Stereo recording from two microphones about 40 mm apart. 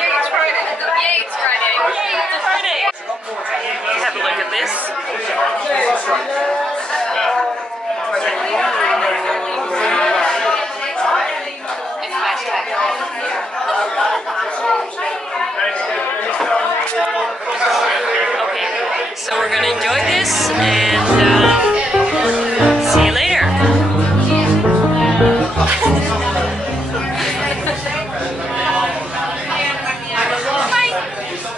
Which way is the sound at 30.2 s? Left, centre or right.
Right.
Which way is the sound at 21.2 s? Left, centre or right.
Centre.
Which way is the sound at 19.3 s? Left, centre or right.
Centre.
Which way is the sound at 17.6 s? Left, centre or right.
Centre.